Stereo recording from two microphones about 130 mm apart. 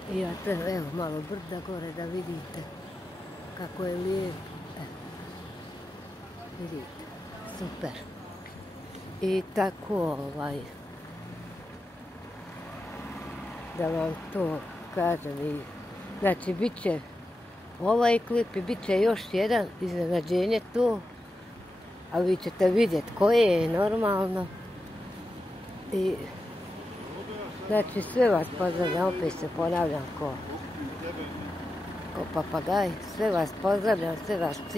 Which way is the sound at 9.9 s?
10° right (ahead or behind).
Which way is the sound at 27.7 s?
10° left (ahead or behind).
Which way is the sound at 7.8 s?
5° right (ahead or behind).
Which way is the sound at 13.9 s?
10° left (ahead or behind).